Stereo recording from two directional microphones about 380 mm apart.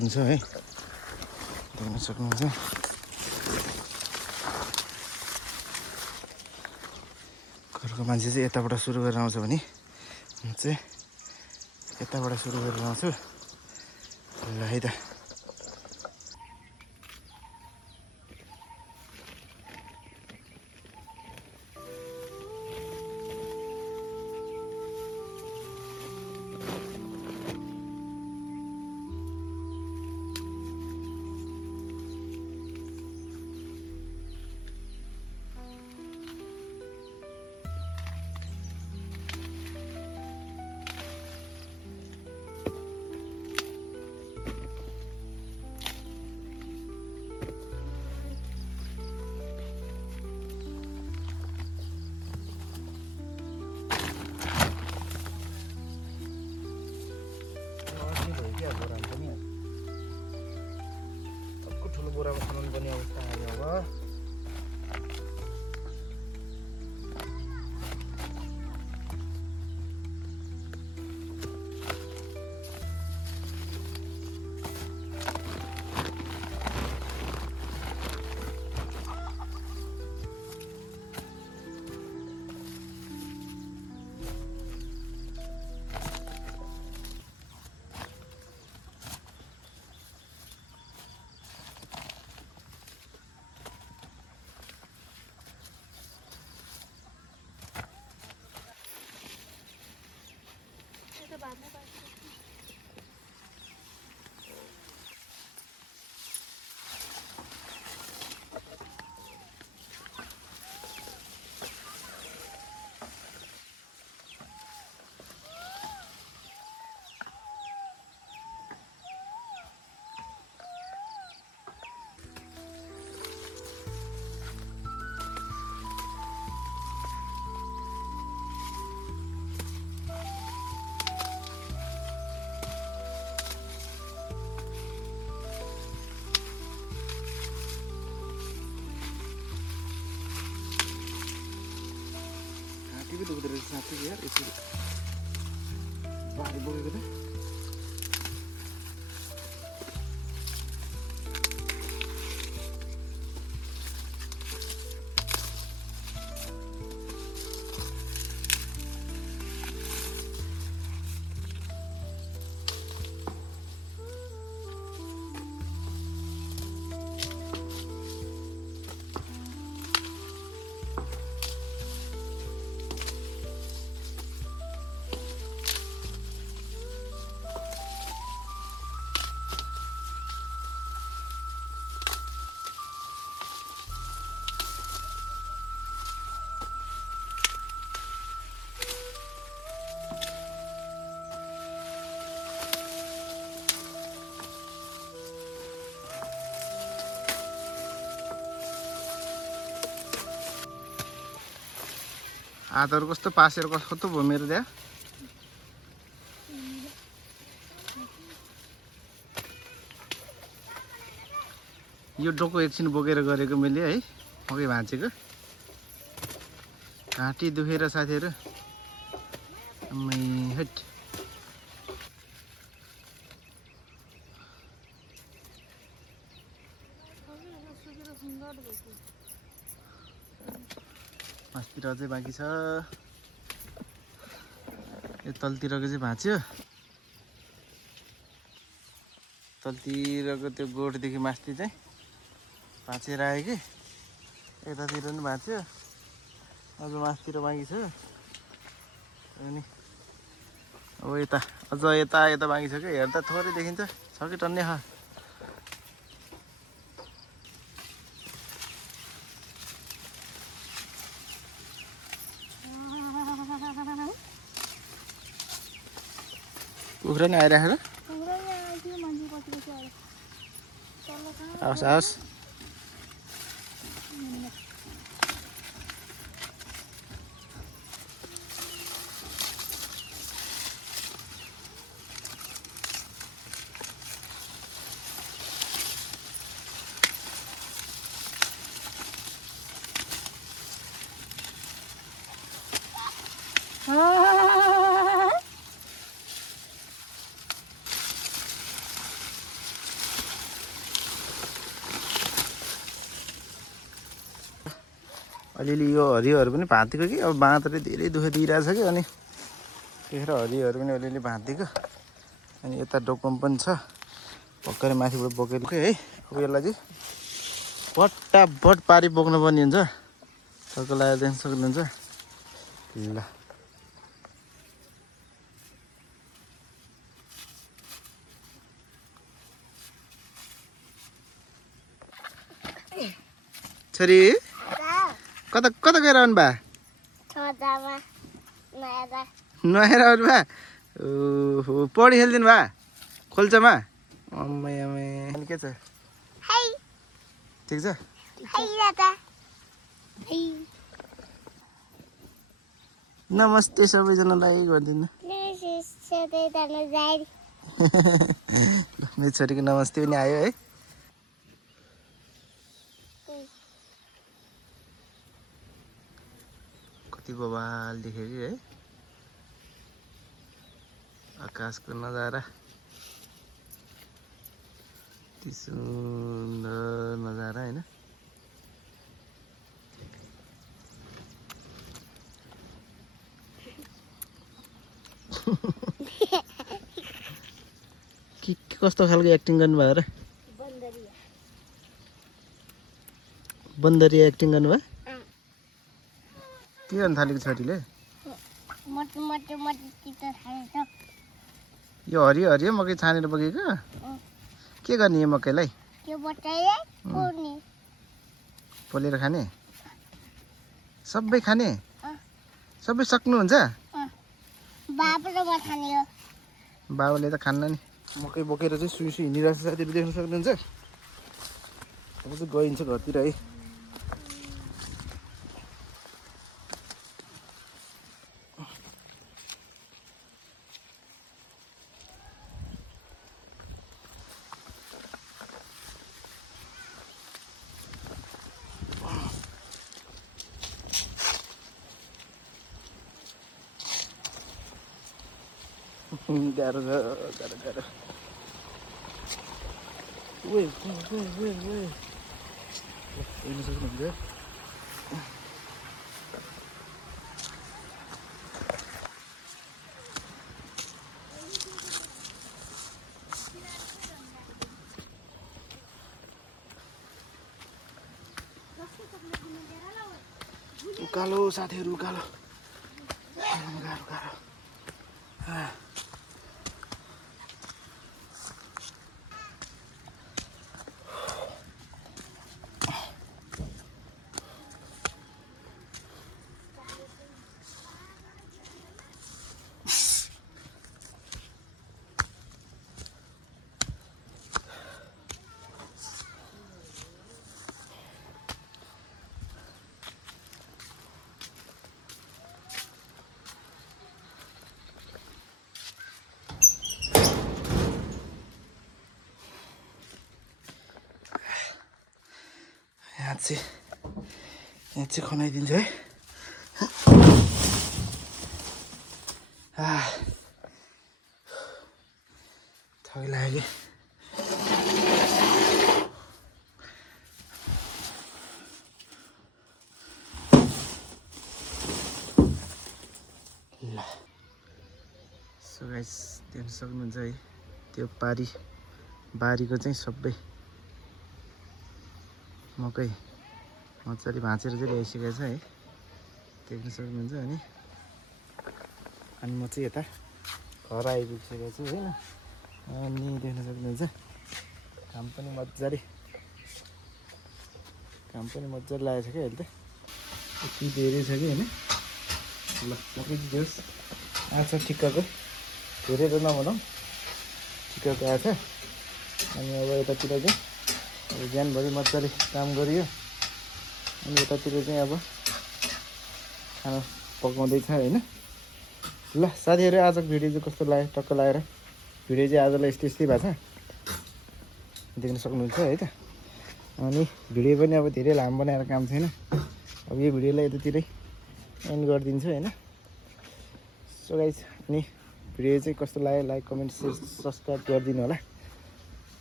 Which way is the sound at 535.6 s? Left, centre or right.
Centre.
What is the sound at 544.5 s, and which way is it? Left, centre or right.
Speech, centre.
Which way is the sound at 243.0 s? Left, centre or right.
Centre.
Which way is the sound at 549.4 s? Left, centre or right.
Centre.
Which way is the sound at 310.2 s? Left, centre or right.
Centre.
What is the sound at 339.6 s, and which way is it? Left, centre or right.
Speech, centre.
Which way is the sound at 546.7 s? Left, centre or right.
Centre.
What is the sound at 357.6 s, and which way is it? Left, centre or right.
Speech, centre.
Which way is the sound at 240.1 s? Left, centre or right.
Centre.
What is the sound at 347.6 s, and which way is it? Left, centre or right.
Speech, centre.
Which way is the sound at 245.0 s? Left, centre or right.
Centre.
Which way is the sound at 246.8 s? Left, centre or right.
Centre.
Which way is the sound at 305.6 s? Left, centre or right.
Centre.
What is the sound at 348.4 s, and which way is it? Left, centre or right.
Speech, centre.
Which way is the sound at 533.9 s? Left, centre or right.
Centre.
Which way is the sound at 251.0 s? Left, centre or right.
Centre.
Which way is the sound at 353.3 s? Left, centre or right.
Centre.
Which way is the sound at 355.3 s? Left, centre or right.
Centre.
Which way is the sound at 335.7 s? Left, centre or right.
Centre.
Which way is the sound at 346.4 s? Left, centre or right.
Centre.